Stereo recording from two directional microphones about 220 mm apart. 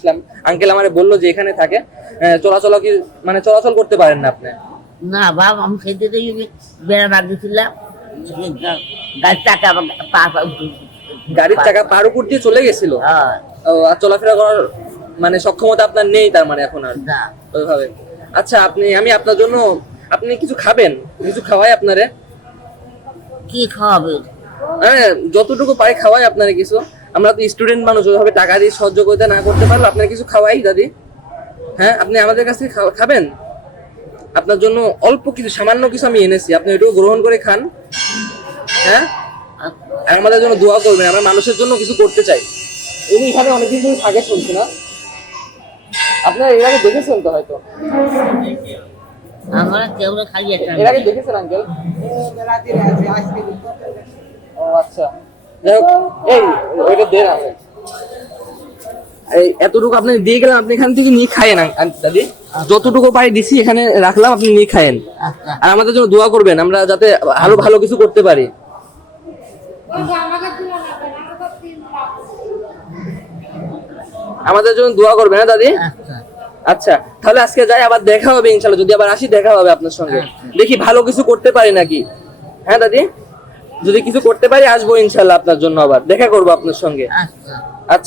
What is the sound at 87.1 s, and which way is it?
Speech, 40° right (ahead or behind).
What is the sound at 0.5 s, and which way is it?
A man's voice, 45° right (ahead or behind).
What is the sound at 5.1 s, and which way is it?
Speech, 15° right (ahead or behind).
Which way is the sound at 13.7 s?
45° right (ahead or behind).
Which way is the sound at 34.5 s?
40° right (ahead or behind).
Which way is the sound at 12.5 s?
50° right (ahead or behind).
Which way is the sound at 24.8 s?
40° right (ahead or behind).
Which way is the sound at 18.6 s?
40° right (ahead or behind).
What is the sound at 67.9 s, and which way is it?
A man's voice, 5° right (ahead or behind).